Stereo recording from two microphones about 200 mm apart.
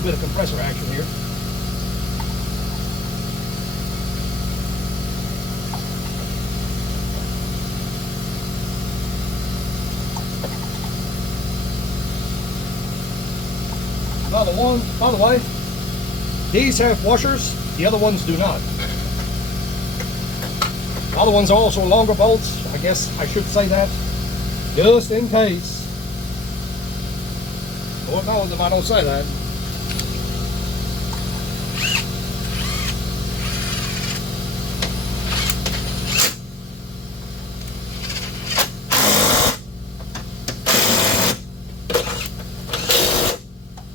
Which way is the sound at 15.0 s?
40° left (ahead or behind).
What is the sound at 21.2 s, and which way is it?
Speech, 40° left (ahead or behind).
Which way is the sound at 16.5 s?
45° left (ahead or behind).